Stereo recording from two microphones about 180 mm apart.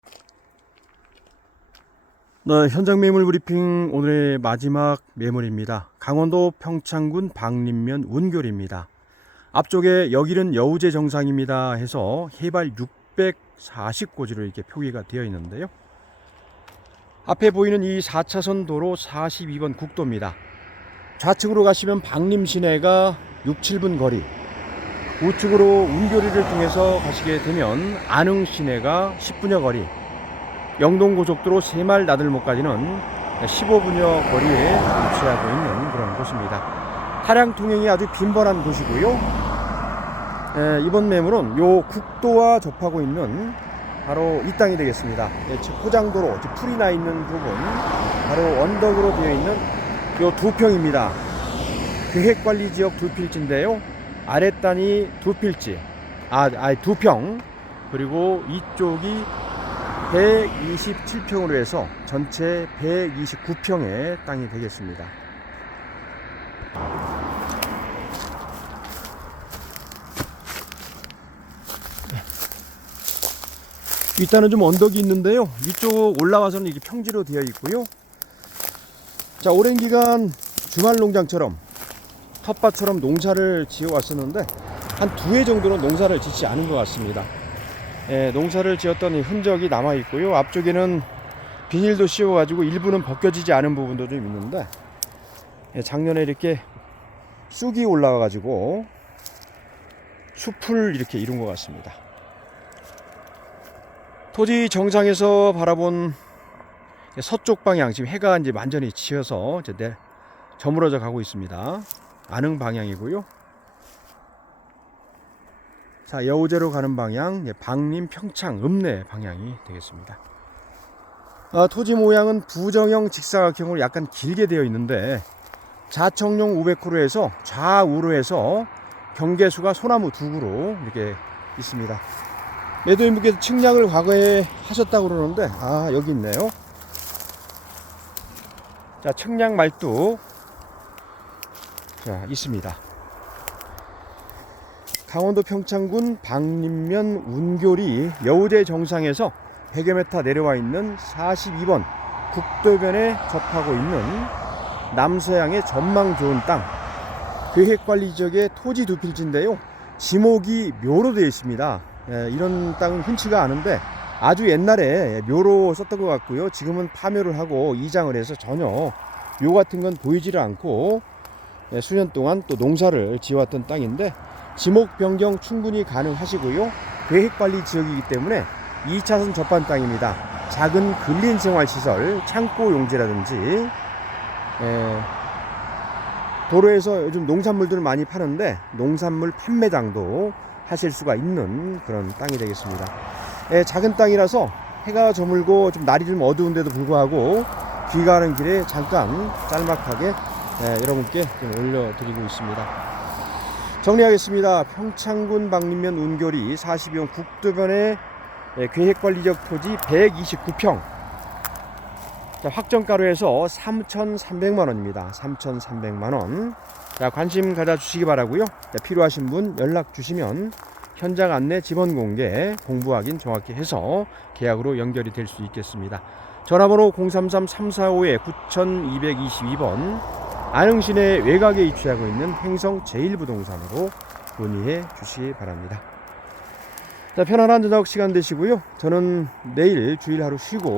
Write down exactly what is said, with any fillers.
네, 현장 매물 브리핑 오늘의 마지막 매물입니다. 강원도 평창군 방림면 운교리입니다. 앞쪽에 여기는 여우제 정상입니다 해서 해발 육백사십 고지로 이렇게 표기가 되어 있는데요. 앞에 보이는 이 사 차선 도로 사십이 번 국도입니다. 좌측으로 가시면 방림 시내가 육, 칠 분 거리, 우측으로 운교리를 통해서 가시게 되면 안흥 시내가 십 분여 거리, 영동고속도로 새말 나들목까지는 십오 분여 거리에 위치하고 있는 그런 곳입니다. 차량 통행이 아주 빈번한 곳이고요. 에, 이번 매물은 요 국도와 접하고 있는 바로 이 땅이 되겠습니다. 예, 포장도로 풀이 나 있는 부분, 바로 언덕으로 되어 있는 요 두 평입니다. 계획관리지역 두 필지인데요. 아랫단이 두 필지, 아, 아 두 평, 그리고 이쪽이 백이십칠 평으로 해서 전체 백이십구 평의 땅이 되겠습니다. 윗단은 좀 언덕이 있는데요. 위쪽 올라와서는 이게 평지로 되어 있고요. 자, 오랜 기간 주말 농장처럼 텃밭처럼 농사를 지어 왔었는데 한 두 해 정도는 농사를 짓지 않은 것 같습니다. 예, 농사를 지었던 흔적이 남아 있고요. 앞쪽에는 비닐도 씌워 가지고 일부는 벗겨지지 않은 부분도 좀 있는데, 예, 작년에 이렇게 쑥이 올라와 가지고 숲을 이렇게 이룬 것 같습니다. 토지 정상에서 바라본 서쪽 방향, 지금 해가 이제 완전히 지어서 이제 내 저물어져 가고 있습니다. 안흥 방향이고요. 자, 여우제로 가는 방향, 방림, 평창, 읍내 방향이 되겠습니다. 아, 토지 모양은 부정형 직사각형으로 약간 길게 되어 있는데 자청용 오백 호로 해서 좌우로 해서 경계수가 소나무 두 그루 이렇게 있습니다. 매도인분께서 측량을 과거에 하셨다고 그러는데, 아, 여기 있네요. 자, 측량 말뚝, 자, 있습니다. 강원도 평창군 방림면 운교리 여우제 정상에서 백여 미터 내려와 있는 사십이 번 국도변에 접하고 있는 남서양의 전망 좋은 땅, 계획관리지역의 토지 두 필지인데요. 지목이 묘로 되어 있습니다. 예, 이런 땅은 흔치가 않은데 아주 옛날에 묘로 썼던 것 같고요. 지금은 파묘를 하고 이장을 해서 전혀 묘 같은 건 보이지를 않고, 예, 수년 동안 또 농사를 지어왔던 땅인데 지목 변경 충분히 가능하시고요. 계획관리 지역이기 때문에 이 차선 접한 땅입니다. 작은 근린생활시설, 창고 용지라든지, 에, 도로에서 요즘 농산물들을 많이 파는데 농산물 판매장도 하실 수가 있는 그런 땅이 되겠습니다. 에, 작은 땅이라서 해가 저물고 좀 날이 좀 어두운데도 불구하고 귀가 가는 길에 잠깐 짤막하게, 에, 여러분께 좀 올려드리고 있습니다. 정리하겠습니다. 평창군 방림면 운교리 사십이 번 국도변의 계획관리적 토지 백이십구 평. 자, 확정가로 해서 삼천삼백만 원입니다. 삼천삼백만 원. 자, 관심 가져주시기 바라고요. 자, 필요하신 분 연락 주시면 현장 안내, 지번 공개, 공부 확인 정확히 해서 계약으로 연결이 될 수 있겠습니다. 전화번호 공삼삼 삼사오 구이이이 번, 안흥시내 외곽에 위치하고 있는 행성 제일부동산으로 문의해 주시기 바랍니다. 자, 편안한 저녁 시간 되시고요. 저는 내일 주일 하루 쉬고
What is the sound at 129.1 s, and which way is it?
Speech, 15° right (ahead or behind).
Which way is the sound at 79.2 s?
30° right (ahead or behind).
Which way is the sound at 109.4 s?
5° right (ahead or behind).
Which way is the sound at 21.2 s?
20° right (ahead or behind).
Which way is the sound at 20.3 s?
55° right (ahead or behind).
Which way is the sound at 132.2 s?
60° left (ahead or behind).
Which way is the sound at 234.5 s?
10° right (ahead or behind).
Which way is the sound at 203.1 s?
25° right (ahead or behind).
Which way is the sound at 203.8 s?
20° right (ahead or behind).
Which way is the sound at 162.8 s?
20° right (ahead or behind).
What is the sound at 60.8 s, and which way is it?
Speech, 15° right (ahead or behind).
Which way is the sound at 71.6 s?
25° right (ahead or behind).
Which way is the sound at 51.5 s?
40° left (ahead or behind).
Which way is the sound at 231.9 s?
55° right (ahead or behind).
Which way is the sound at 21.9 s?
25° right (ahead or behind).